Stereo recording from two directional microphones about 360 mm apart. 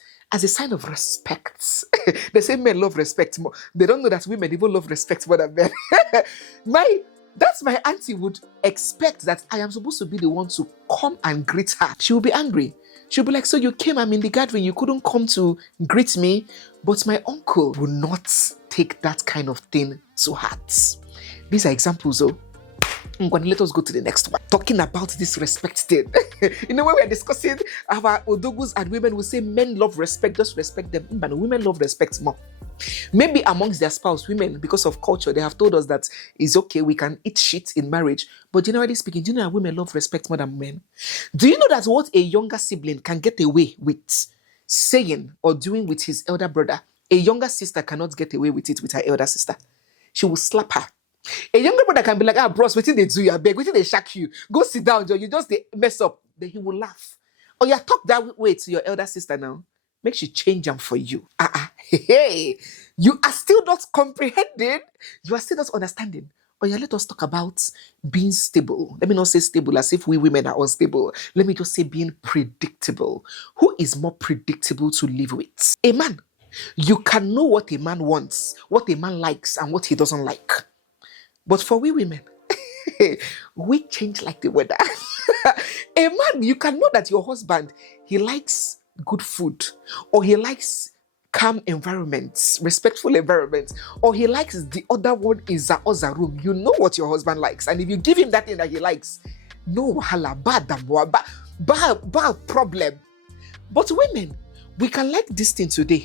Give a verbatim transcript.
as a sign of respect. They say men love respect more. They don't know that women even love respect more than men. my That's my auntie would expect that I am supposed to be the one to come and greet her. She will be angry. She'll be like, so you came, I'm in the gathering, you couldn't come to greet me. But my uncle will not take that kind of thing to heart. These are examples, though. Let us go to the next one. Talking about this respect thing. You know, when we're discussing our odogus and women will say men love respect, just respect them. But women love respect more. Maybe amongst their spouse, women, because of culture, they have told us that it's okay, we can eat shit in marriage. But generally speaking, do you know that women love respect more than men? Do you know that what a younger sibling can get away with saying or doing with his elder brother, a younger sister cannot get away with it with her elder sister? She will slap her. A younger brother can be like, ah, bros, what did they do? You beg, what did they shack you? Go sit down, Joe. You just they mess up. Then he will laugh. Or you talk that way to your elder sister now. Make she change them for you. Ah, uh-uh. Hey, you are still not comprehending. You are still not understanding. Or yeah, let us talk about being stable. Let me not say stable as if we women are unstable. Let me just say being predictable. Who is more predictable to live with? A man. You can know what a man wants, what a man likes, and what he doesn't like. But for we women, we change like the weather. A man, you can know that your husband, he likes good food, or he likes calm environments, respectful environments, or he likes the other one is a other room. You know what your husband likes, and if you give him that thing that he likes, no wahala, bad bad bad problem. But women, we can like this thing today,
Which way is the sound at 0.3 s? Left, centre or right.
Centre.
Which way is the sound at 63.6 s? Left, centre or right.
Centre.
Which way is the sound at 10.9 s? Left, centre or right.
Centre.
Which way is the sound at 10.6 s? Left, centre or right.
Centre.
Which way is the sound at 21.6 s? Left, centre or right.
Centre.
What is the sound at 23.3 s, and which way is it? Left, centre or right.
Speech, centre.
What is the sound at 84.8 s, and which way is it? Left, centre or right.
Speech, centre.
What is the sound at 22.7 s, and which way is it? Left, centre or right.
Music, centre.